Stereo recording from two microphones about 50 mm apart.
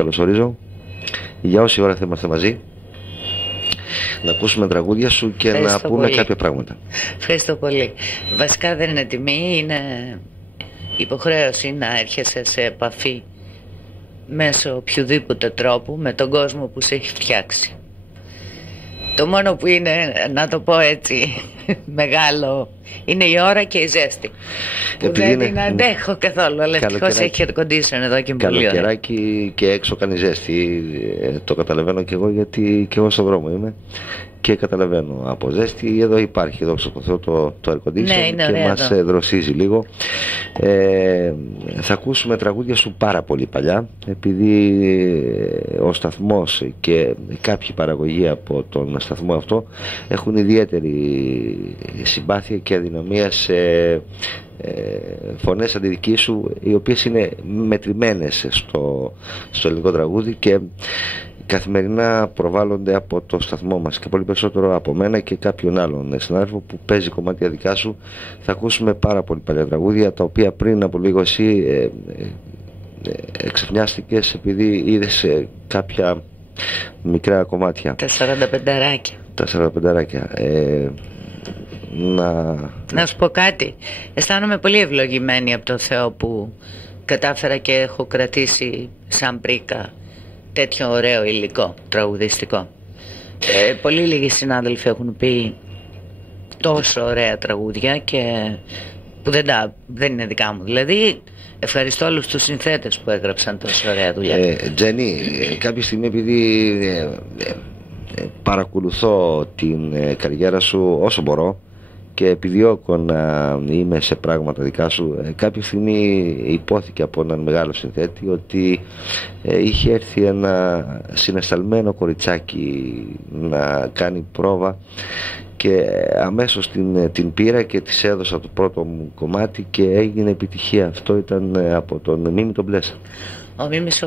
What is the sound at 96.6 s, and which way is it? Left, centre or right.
Speech, left.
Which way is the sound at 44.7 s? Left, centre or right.
Left.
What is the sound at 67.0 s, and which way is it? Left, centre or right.
Speech, left.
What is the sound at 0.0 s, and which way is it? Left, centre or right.
Speech, left.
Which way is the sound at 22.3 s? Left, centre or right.
Left.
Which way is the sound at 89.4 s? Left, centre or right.
Left.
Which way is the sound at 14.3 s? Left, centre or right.
Left.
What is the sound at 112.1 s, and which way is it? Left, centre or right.
Speech, left.